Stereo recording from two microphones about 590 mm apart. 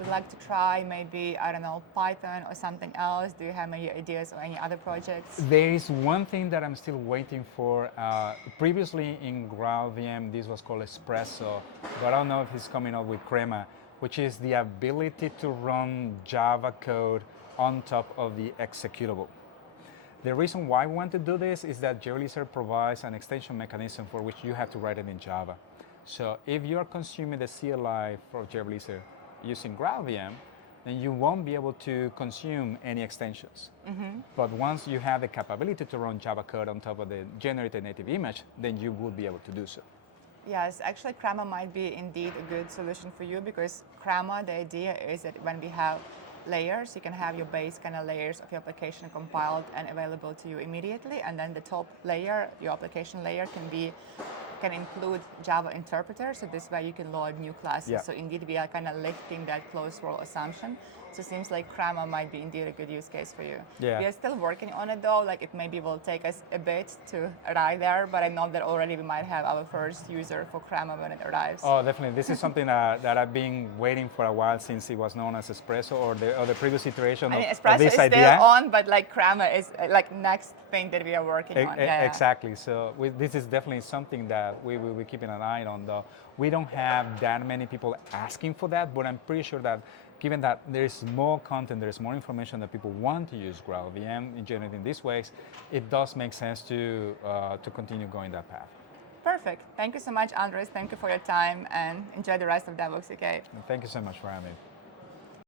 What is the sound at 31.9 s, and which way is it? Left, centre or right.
Speech, left.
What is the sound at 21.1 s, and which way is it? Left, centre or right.
Speech, left.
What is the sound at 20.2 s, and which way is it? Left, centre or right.
Speech, left.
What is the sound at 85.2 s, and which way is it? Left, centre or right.
Speech, left.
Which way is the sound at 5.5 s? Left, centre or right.
Left.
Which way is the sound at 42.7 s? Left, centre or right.
Right.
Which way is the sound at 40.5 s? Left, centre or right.
Right.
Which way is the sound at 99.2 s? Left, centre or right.
Right.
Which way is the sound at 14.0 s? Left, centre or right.
Left.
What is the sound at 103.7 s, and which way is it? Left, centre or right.
Speech, left.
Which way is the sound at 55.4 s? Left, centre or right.
Right.